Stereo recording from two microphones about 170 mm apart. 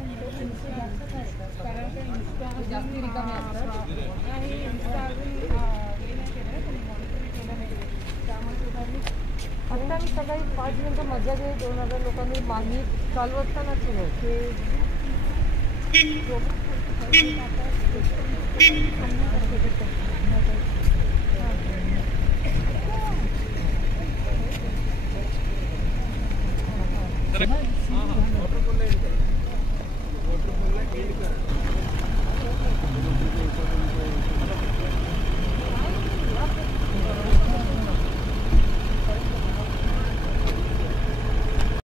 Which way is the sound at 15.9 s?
10° left (ahead or behind).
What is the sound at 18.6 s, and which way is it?
Speech, 20° left (ahead or behind).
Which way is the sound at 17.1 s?
15° left (ahead or behind).